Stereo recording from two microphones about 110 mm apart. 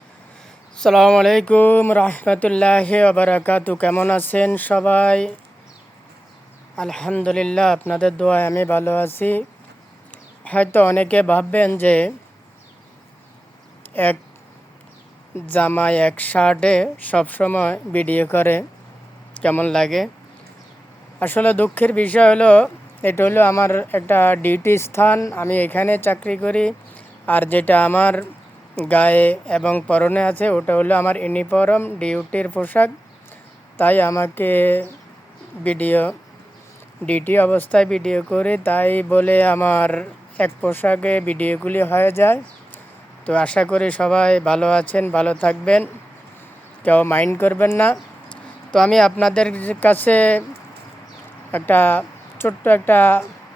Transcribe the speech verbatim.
আসসালামু আলাইকুম রহমতুল্লাহি ওয়া বারাকাতুহু। কেমন আছেন সবাই? আলহামদুলিল্লাহ, আপনাদের দোয়ায় আমি ভালো আছি। হয়তো অনেকে ভাববেন যে এক জামাই এক শার্টে সবসময় ভিডিও করে কেমন লাগে। আসলে দুঃখের বিষয় হলো, এটা হলো আমার একটা ডিউটি স্থান, আমি এখানে চাকরি করি। আর যেটা আমার গায়ে এবং পরনে আছে ওটা হলো আমার ইউনিফর্ম, ডিউটির পোশাক। তাই আমাকে ভিডিও ডিউটি অবস্থায় ভিডিও করি, তাই বলে আমার এক পোশাকে ভিডিওগুলি হয়ে যায়। তো আশা করি সবাই ভালো আছেন, ভালো থাকবেন, কেউ মাইন্ড করবেন না। তো আমি আপনাদের কাছে একটা ছোট্ট একটা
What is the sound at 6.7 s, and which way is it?
Speech, 5° left (ahead or behind).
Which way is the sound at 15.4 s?
15° left (ahead or behind).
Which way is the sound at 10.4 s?
15° left (ahead or behind).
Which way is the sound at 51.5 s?
15° left (ahead or behind).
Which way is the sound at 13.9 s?
15° left (ahead or behind).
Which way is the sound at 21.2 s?
15° left (ahead or behind).